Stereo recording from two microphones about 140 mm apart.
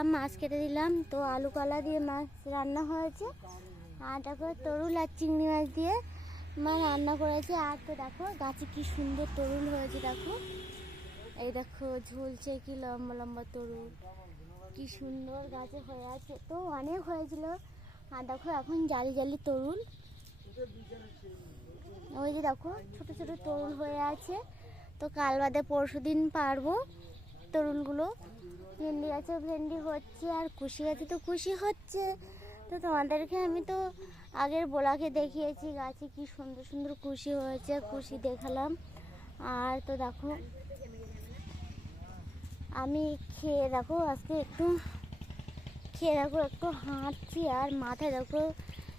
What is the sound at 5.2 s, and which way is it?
A child's voice, 15° right (ahead or behind).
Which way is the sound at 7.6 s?
25° right (ahead or behind).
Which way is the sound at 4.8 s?
Centre (ahead or behind).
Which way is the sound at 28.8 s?
10° left (ahead or behind).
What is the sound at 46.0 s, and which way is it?
A child's voice, 5° left (ahead or behind).